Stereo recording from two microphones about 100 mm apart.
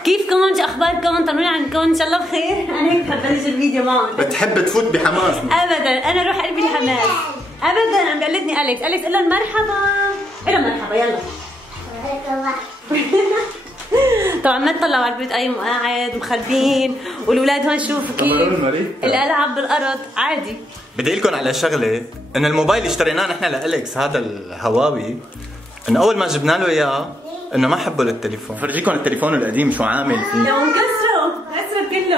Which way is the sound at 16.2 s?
Centre (ahead or behind).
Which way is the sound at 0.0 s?
Centre (ahead or behind).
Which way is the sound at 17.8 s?
15° right (ahead or behind).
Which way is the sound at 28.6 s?
15° right (ahead or behind).